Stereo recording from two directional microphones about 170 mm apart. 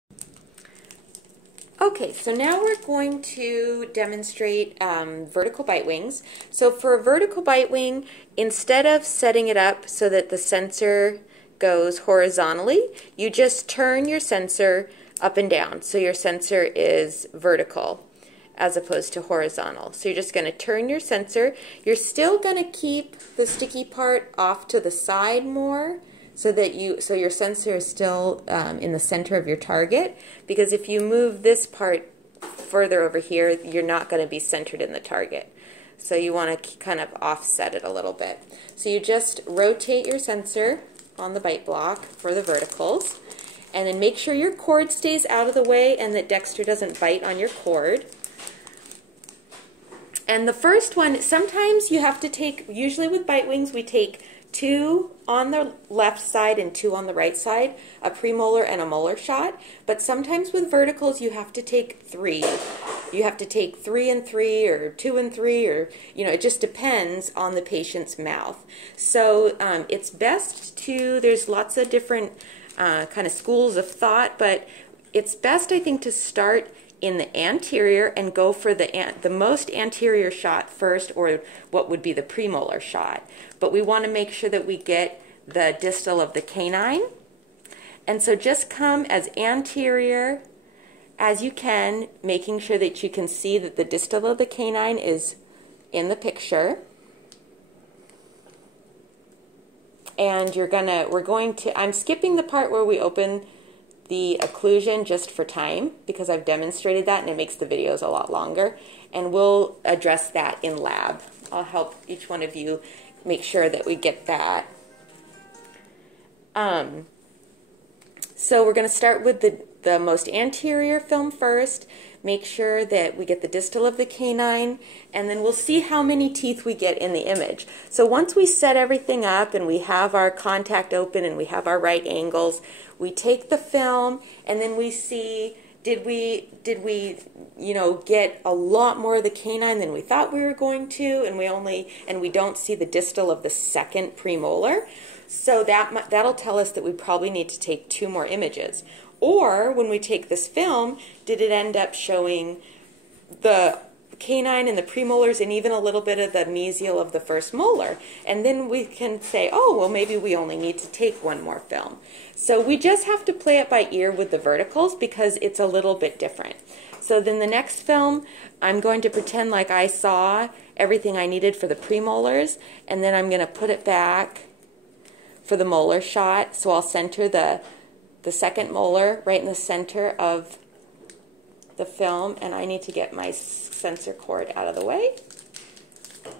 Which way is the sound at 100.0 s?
35° right (ahead or behind).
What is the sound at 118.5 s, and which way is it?
A woman's voice, 35° right (ahead or behind).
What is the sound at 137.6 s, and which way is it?
A woman's voice, 35° right (ahead or behind).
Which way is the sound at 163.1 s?
45° right (ahead or behind).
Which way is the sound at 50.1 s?
50° right (ahead or behind).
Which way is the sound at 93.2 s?
40° right (ahead or behind).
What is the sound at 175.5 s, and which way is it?
Speech, 35° right (ahead or behind).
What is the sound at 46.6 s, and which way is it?
Speech, 40° right (ahead or behind).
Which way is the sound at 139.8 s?
35° right (ahead or behind).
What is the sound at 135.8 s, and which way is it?
Speech, 55° right (ahead or behind).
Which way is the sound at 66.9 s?
40° right (ahead or behind).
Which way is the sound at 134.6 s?
40° right (ahead or behind).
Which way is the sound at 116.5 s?
5° right (ahead or behind).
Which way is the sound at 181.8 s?
40° right (ahead or behind).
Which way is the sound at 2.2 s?
30° right (ahead or behind).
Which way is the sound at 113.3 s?
35° right (ahead or behind).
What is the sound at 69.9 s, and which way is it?
A woman's voice, 50° right (ahead or behind).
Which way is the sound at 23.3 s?
25° right (ahead or behind).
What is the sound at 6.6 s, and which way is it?
A woman's voice, 25° right (ahead or behind).